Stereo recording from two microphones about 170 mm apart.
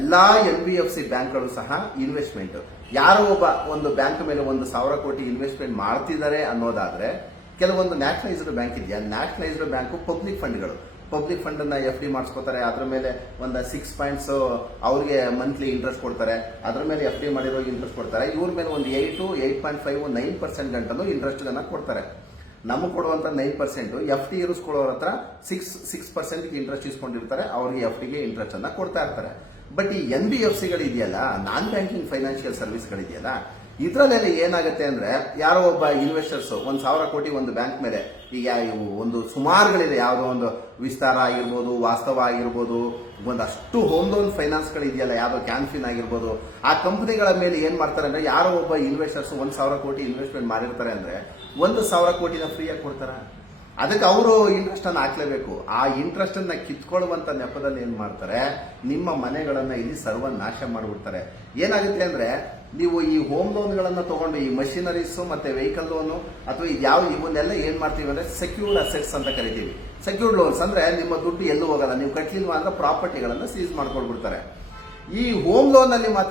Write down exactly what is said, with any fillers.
ಎಲ್ಲಾ N B F C ಬ್ಯಾಂಕ್ಗಳು ಸಹ ಇನ್ವೆಸ್ಟ್ಮೆಂಟ್, ಯಾರೋ ಒಬ್ಬ ಒಂದು ಬ್ಯಾಂಕ್ ಮೇಲೆ ಒಂದು ಸಾವಿರ ಕೋಟಿ ಇನ್ವೆಸ್ಟ್ಮೆಂಟ್ ಮಾಡ್ತಿದ್ದಾರೆ ಅನ್ನೋದಾದ್ರೆ, ಕೆಲವೊಂದು ನ್ಯಾಷನಲೈಸ್ಡ್ ಬ್ಯಾಂಕ್ ಇದೆಯಾ, ನ್ಯಾಷನಲೈಸ್ಡ್ ಬ್ಯಾಂಕು ಪಬ್ಲಿಕ್ ಫಂಡ್ಗಳು, ಪಬ್ಲಿಕ್ ಫಂಡ್ ಅನ್ನ ಎಫ್ ಡಿ ಮಾಡಿಸ್ಕೋತಾರೆ, ಅದ್ರ ಮೇಲೆ ಒಂದು ಸಿಕ್ಸ್ ಪಾಯಿಂಟ್ಸ್ ಅವ್ರಿಗೆ ಮಂತ್ಲಿ ಇಂಟ್ರೆಸ್ಟ್ ಕೊಡ್ತಾರೆ, ಅದ್ರ ಮೇಲೆ ಎಫ್ ಡಿ ಮಾಡಿರೋ ಇಂಟ್ರೆಸ್ಟ್ ಕೊಡ್ತಾರೆ, ಇವ್ರ ಮೇಲೆ ಒಂದು eight to eight point five nine percent ಗಂಟನು interest ಅನ್ನ ಕೊಡ್ತಾರೆ. ನಮಗೆ ಕೊಡುವಂತ ನೈನ್ ಪರ್ಸೆಂಟ್ ಎಫ್ ಡಿ ಇರಿಸ್ಕೊಳ್ಳೋರ ಹತ್ರ ಸಿಕ್ಸ್ ಸಿಕ್ಸ್ ಪರ್ಸೆಂಟ್ ಇಂಟ್ರೆಸ್ಟ್ ಇಸ್ಕೊಂಡಿರ್ತಾರೆ, ಅವ್ರಿಗೆ ಎಫ್ ಡಿಗೆ ಇಂಟ್ರೆಸ್ಟ್ ಅನ್ನ ಕೊಡ್ತಾ ಇರ್ತಾರೆ. ಬಟ್ ಈ ಎನ್ ಬಿ ಎಫ್ ಸಿಗಳು ಇದೆಯಲ್ಲ, ನಾನ್ ಬ್ಯಾಂಕಿಂಗ್ ಫೈನಾನ್ಷಿಯಲ್ ಸರ್ವಿಸ್ಗಳಿದೆಯಲ್ಲ, ಇದರಲ್ಲೆಲ್ಲ ಏನಾಗುತ್ತೆ ಅಂದ್ರೆ, ಯಾರೋ ಒಬ್ಬ ಇನ್ವೆಸ್ಟರ್ಸ್ ಒಂದ್ ಸಾವಿರ ಕೋಟಿ ಒಂದು ಬ್ಯಾಂಕ್ ಮೇಲೆ, ಈಗ ಇವು ಒಂದು ಸುಮಾರುಗಳಿದೆ, ಯಾವುದೋ ಒಂದು ವಿಸ್ತಾರ ಆಗಿರ್ಬೋದು, ವಾಸ್ತವ ಆಗಿರ್ಬೋದು, ಒಂದಷ್ಟು ಹೋಮ್ ಲೋನ್ ಫೈನಾನ್ಸ್ ಗಳಿದೆಯಲ್ಲ, ಯಾವುದೋ ಕ್ಯಾನ್ಫಿನ್ ಆಗಿರ್ಬೋದು, ಆ ಕಂಪನಿಗಳ ಮೇಲೆ ಏನ್ ಮಾಡ್ತಾರೆ ಅಂದ್ರೆ, ಯಾರೋ ಒಬ್ಬ ಇನ್ವೆಸ್ಟರ್ಸ್ ಒಂದ್ ಸಾವಿರ ಕೋಟಿ ಇನ್ವೆಸ್ಟ್ಮೆಂಟ್ ಮಾಡಿರ್ತಾರೆ ಅಂದ್ರೆ ಒಂದು ಸಾವಿರ ಕೋಟಿನ ಫ್ರೀಯಾಗಿ ಕೊಡ್ತಾರ. ಅದಕ್ಕೆ ಅವರು ಇಂಟ್ರೆಸ್ಟ್ ಅನ್ನು ಹಾಕ್ಲೇಬೇಕು. ಆ ಇಂಟ್ರೆಸ್ಟ್ ಅನ್ನ ಕಿತ್ಕೊಳ್ಳುವಂತ ನೆಪದಲ್ಲಿ ಏನ್ ಮಾಡ್ತಾರೆ, ನಿಮ್ಮ ಮನೆಗಳನ್ನ ಇಲ್ಲಿ ಸರ್ವನಾಶ ಮಾಡಿಬಿಡ್ತಾರೆ. ಏನಾಗುತ್ತೆ ಅಂದ್ರೆ, ನೀವು ಈ ಹೋಮ್ ಲೋನ್ ಗಳನ್ನ ತಗೊಂಡು ಈ ಮಷಿನರೀಸ್ ಮತ್ತೆ ವೆಹಿಕಲ್ ಲೋನು ಅಥವಾ ಯಾವ ಇವನ್ನೆಲ್ಲ ಏನ್ ಮಾಡ್ತೀವಿ ಅಂದ್ರೆ ಸೆಕ್ಯೂರ್ಡ್ ಅಸೆಟ್ಸ್ ಅಂತ ಕರಿತೀವಿ. ಸೆಕ್ಯೂರ್ಡ್ ಲೋನ್ಸ್ ಅಂದ್ರೆ ನಿಮ್ಮ ದುಡ್ಡು ಎಲ್ಲೂ ಹೋಗಲ್ಲ, ನೀವು ಕಟ್ಲಿಲ್ವಾ ಅಂದ್ರೆ ಪ್ರಾಪರ್ಟಿಗಳನ್ನ ಸೀಸ್ ಮಾಡ್ಕೊಳ್ಬಿಡ್ತಾರೆ. ಈ ಹೋಮ್ ಲೋನ್ ಅಲ್ಲಿ ಮಾತ್ರ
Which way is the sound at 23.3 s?
15° left (ahead or behind).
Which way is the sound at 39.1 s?
15° left (ahead or behind).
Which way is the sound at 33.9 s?
15° left (ahead or behind).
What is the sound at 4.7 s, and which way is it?
A man's voice, 15° left (ahead or behind).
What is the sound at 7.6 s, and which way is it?
A man's voice, 15° left (ahead or behind).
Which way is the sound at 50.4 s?
15° left (ahead or behind).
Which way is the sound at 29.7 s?
15° left (ahead or behind).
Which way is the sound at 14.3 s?
15° left (ahead or behind).